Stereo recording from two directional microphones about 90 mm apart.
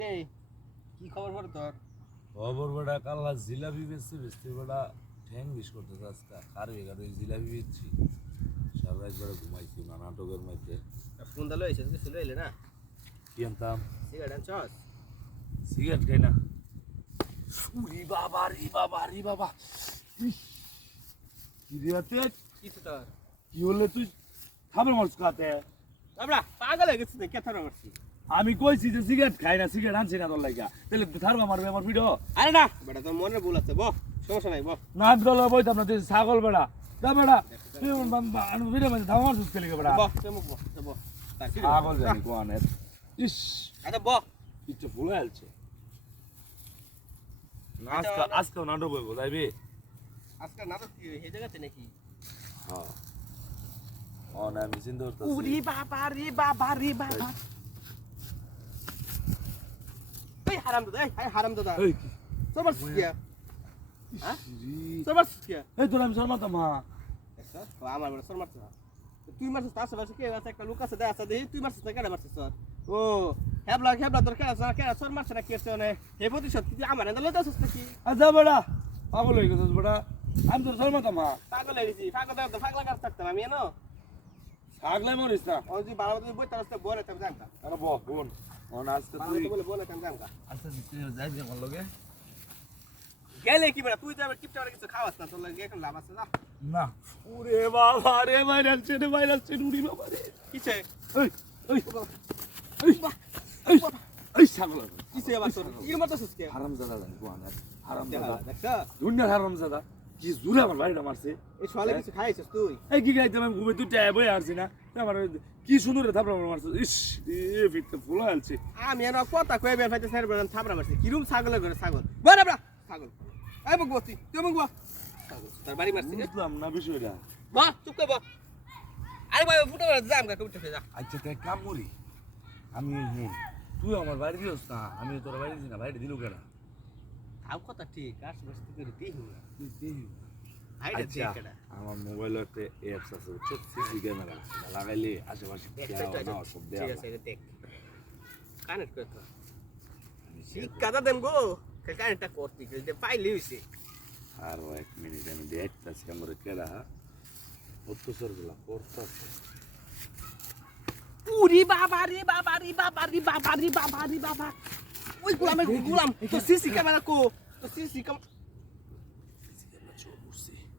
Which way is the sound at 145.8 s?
30° left (ahead or behind).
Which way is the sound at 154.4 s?
25° left (ahead or behind).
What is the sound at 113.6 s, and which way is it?
Speech, 20° left (ahead or behind).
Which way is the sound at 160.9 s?
10° left (ahead or behind).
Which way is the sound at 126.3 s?
45° left (ahead or behind).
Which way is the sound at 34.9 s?
35° left (ahead or behind).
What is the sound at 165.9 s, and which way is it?
Speech, 20° left (ahead or behind).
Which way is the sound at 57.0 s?
45° right (ahead or behind).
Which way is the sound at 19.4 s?
50° left (ahead or behind).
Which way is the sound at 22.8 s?
15° left (ahead or behind).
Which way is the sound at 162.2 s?
10° right (ahead or behind).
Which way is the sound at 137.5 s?
15° left (ahead or behind).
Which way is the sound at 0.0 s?
10° left (ahead or behind).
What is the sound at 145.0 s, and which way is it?
Speech, 20° left (ahead or behind).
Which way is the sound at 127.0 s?
20° left (ahead or behind).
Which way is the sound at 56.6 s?
30° left (ahead or behind).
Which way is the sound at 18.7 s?
15° left (ahead or behind).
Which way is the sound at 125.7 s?
20° left (ahead or behind).